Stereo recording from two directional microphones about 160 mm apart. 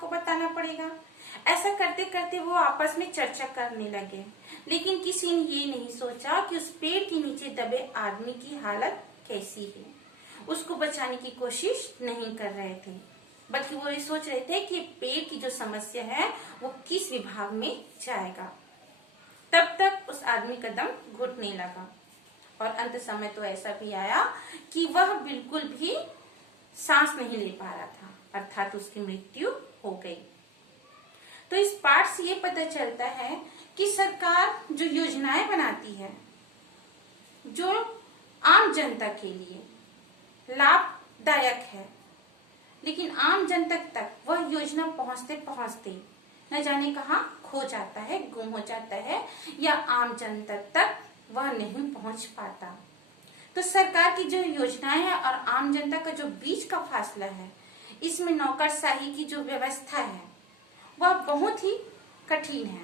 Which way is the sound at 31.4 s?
15° left (ahead or behind).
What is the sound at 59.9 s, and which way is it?
A woman's voice, 20° left (ahead or behind).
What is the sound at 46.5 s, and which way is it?
A woman's voice, 20° left (ahead or behind).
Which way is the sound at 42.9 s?
20° left (ahead or behind).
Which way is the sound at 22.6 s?
20° left (ahead or behind).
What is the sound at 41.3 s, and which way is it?
A woman's voice, 20° left (ahead or behind).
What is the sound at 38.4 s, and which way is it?
A woman's voice, 20° left (ahead or behind).